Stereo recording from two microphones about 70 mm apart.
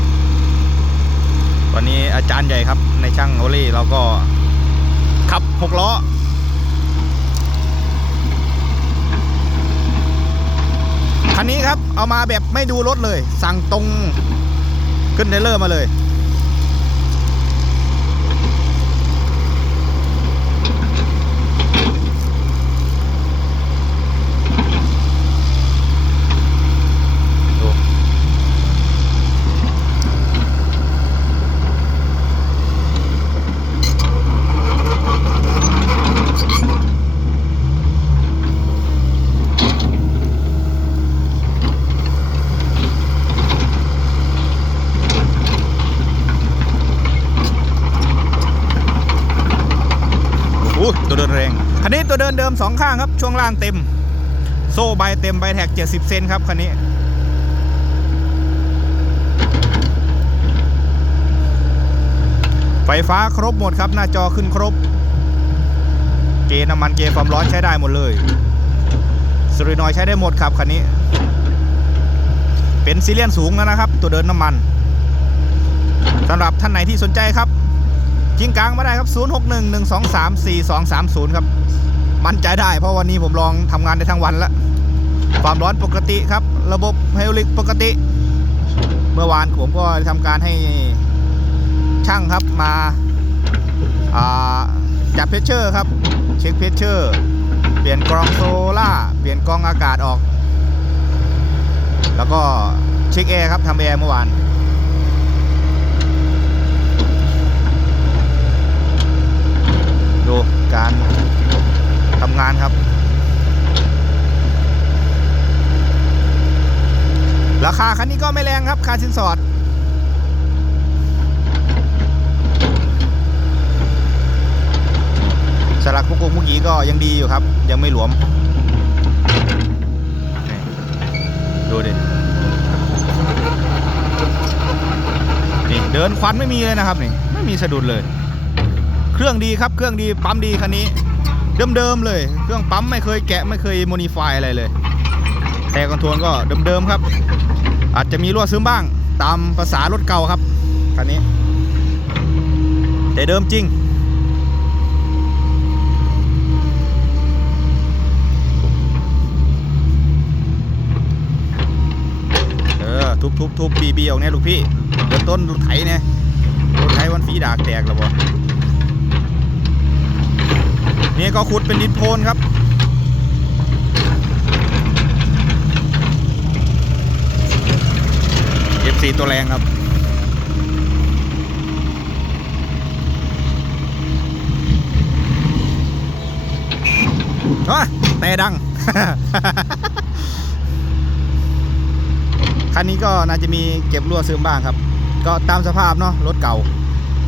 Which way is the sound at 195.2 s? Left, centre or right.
Right.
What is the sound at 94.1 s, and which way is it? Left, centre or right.
Speech, right.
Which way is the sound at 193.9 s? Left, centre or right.
Right.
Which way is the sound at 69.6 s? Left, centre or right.
Right.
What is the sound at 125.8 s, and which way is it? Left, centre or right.
Speech, right.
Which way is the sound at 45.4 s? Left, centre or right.
Right.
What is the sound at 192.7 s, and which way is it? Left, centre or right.
Speech, right.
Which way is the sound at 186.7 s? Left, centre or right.
Right.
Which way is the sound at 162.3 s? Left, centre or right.
Right.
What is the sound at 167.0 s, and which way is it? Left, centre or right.
Speech, right.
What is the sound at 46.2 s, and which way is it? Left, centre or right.
Vehicle, centre.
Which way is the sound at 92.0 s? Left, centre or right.
Right.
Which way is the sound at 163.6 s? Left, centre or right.
Right.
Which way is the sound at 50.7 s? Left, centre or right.
Right.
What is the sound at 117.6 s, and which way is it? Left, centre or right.
Speech, right.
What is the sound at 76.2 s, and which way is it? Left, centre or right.
Speech, right.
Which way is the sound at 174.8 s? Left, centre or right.
Centre.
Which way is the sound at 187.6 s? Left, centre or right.
Right.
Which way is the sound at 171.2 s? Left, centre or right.
Right.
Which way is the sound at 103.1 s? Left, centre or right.
Right.